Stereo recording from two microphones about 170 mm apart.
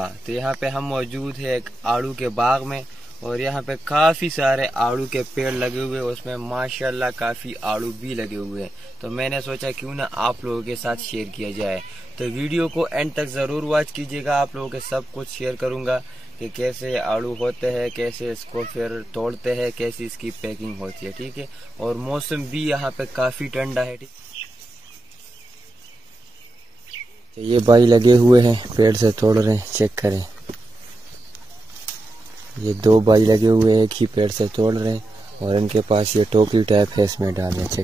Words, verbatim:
तो यहाँ पे हम मौजूद है एक आड़ू के बाग में और यहाँ पे काफी सारे आड़ू के पेड़ लगे हुए, उसमें माशाल्लाह काफी आड़ू भी लगे हुए हैं। तो मैंने सोचा क्यों ना आप लोगों के साथ शेयर किया जाए। तो वीडियो को एंड तक जरूर वॉच कीजिएगा, आप लोगों के सब कुछ शेयर करूंगा कि कैसे आड़ू होते हैं, कैसे इसको फिर तोड़ते हैं, कैसे इसकी पैकिंग होती है, ठीक है। और मौसम भी यहाँ पे काफी ठंडा है, ठीक। तो ये भाई लगे हुए हैं पेड़ से तोड़ रहे हैं, चेक करें। ये दो भाई लगे हुए हैं, एक ही पेड़ से तोड़ रहे हैं और इनके पास ये टोकरी टाइप है, इसमें डाल रहे हैं।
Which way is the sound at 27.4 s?
30° right (ahead or behind).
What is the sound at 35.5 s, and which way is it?
Speech, 35° right (ahead or behind).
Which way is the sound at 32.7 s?
20° right (ahead or behind).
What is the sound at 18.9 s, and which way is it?
Speech, centre (ahead or behind).